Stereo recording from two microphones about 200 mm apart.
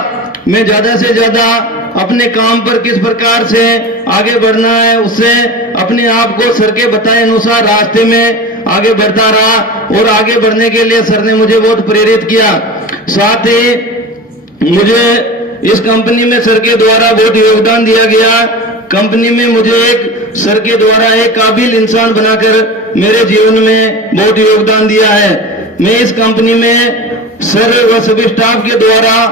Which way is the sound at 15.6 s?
40° left (ahead or behind).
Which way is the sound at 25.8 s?
40° left (ahead or behind).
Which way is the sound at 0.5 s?
45° left (ahead or behind).